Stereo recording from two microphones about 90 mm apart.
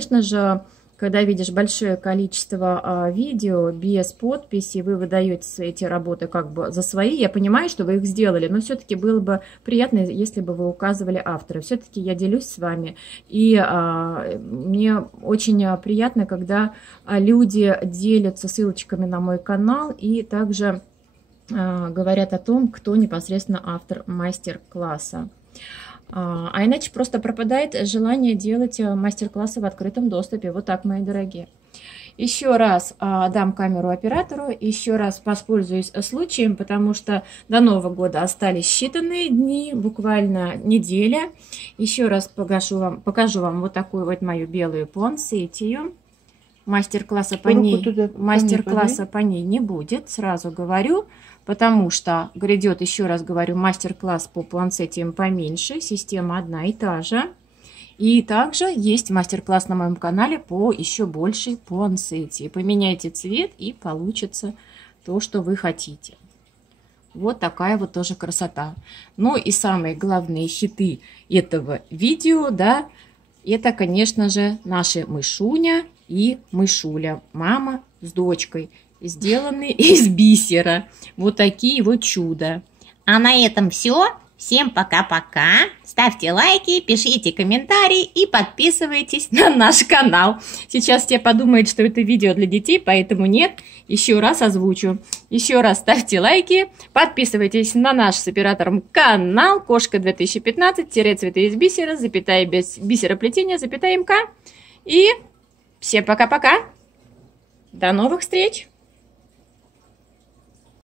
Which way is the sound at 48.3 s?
40° left (ahead or behind).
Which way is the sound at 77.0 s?
25° left (ahead or behind).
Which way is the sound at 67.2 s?
45° left (ahead or behind).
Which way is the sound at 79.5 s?
30° left (ahead or behind).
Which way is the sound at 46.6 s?
35° left (ahead or behind).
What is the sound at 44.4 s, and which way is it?
Speech, 20° left (ahead or behind).